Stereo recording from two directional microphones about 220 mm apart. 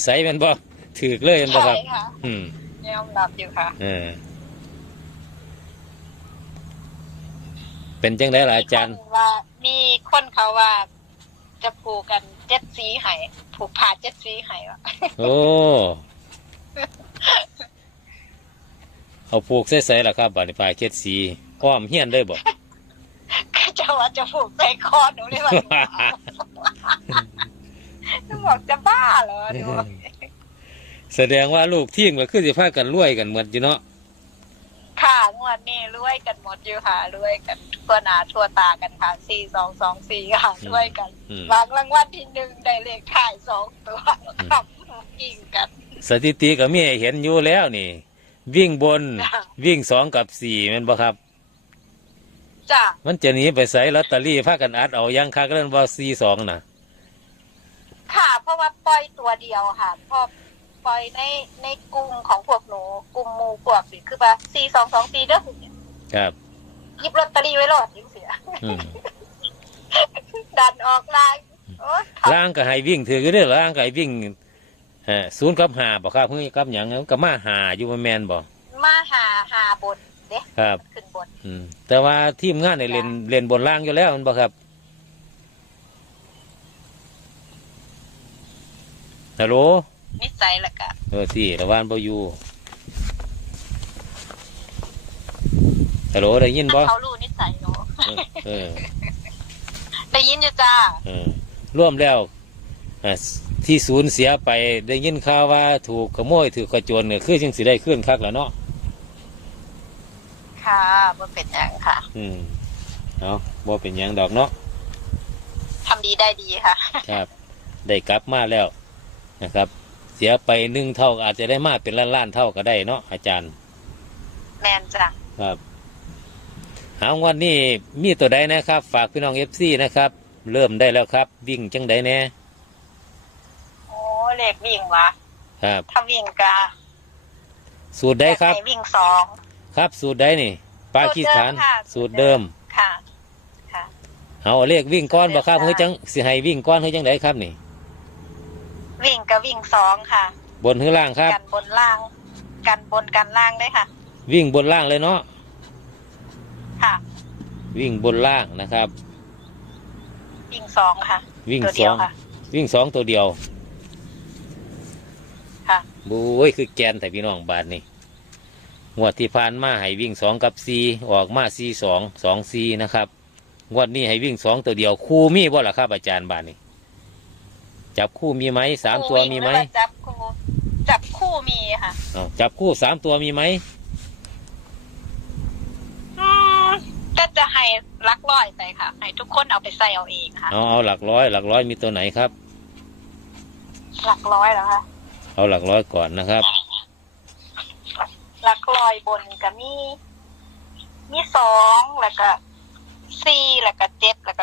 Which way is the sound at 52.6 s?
25° left (ahead or behind).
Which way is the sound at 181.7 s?
25° left (ahead or behind).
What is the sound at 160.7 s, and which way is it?
Speech, 30° left (ahead or behind).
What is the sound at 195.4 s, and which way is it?
Speech, 40° left (ahead or behind).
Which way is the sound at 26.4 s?
25° left (ahead or behind).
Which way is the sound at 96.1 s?
35° left (ahead or behind).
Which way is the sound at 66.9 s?
25° left (ahead or behind).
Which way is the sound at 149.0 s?
35° left (ahead or behind).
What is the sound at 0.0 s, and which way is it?
Speech, 35° left (ahead or behind).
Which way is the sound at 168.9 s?
35° left (ahead or behind).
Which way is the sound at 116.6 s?
35° left (ahead or behind).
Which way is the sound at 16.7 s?
30° left (ahead or behind).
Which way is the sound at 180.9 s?
30° left (ahead or behind).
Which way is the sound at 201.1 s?
25° left (ahead or behind).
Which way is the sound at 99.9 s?
30° left (ahead or behind).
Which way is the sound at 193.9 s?
25° left (ahead or behind).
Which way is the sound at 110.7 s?
30° left (ahead or behind).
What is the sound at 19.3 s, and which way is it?
Speech, 40° left (ahead or behind).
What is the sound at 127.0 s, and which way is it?
Speech, 35° left (ahead or behind).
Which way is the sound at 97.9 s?
25° left (ahead or behind).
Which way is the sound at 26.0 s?
35° left (ahead or behind).